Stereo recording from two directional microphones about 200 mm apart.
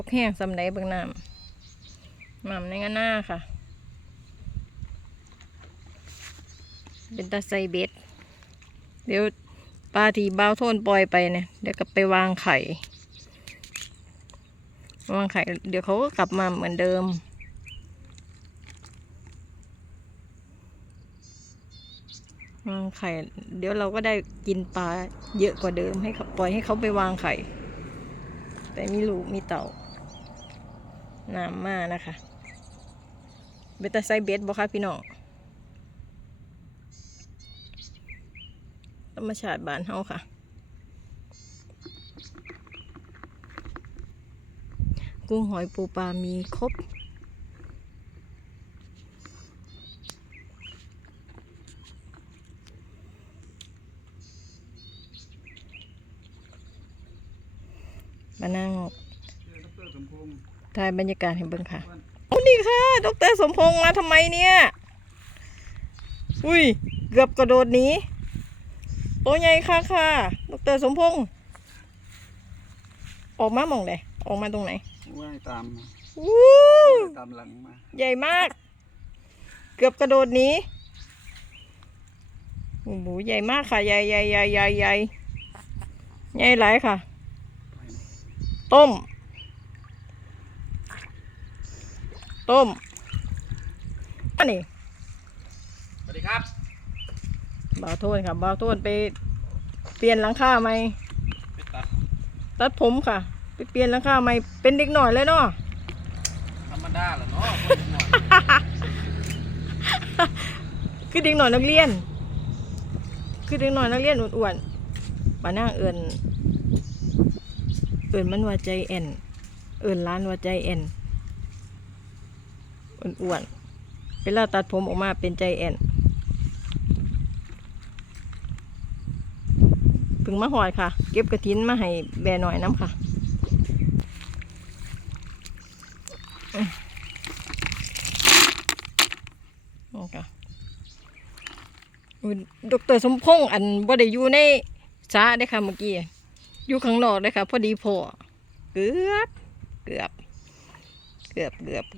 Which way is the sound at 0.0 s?
Centre (ahead or behind).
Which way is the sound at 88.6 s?
5° left (ahead or behind).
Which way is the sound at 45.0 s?
Centre (ahead or behind).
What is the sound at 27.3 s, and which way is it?
Vehicle, 45° left (ahead or behind).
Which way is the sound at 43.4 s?
15° right (ahead or behind).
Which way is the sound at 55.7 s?
Centre (ahead or behind).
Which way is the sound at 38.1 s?
60° right (ahead or behind).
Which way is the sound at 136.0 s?
5° right (ahead or behind).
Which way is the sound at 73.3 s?
5° left (ahead or behind).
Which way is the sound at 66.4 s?
Centre (ahead or behind).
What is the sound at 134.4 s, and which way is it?
Boat, 40° right (ahead or behind).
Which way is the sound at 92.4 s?
5° left (ahead or behind).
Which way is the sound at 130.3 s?
5° left (ahead or behind).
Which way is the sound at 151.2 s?
Centre (ahead or behind).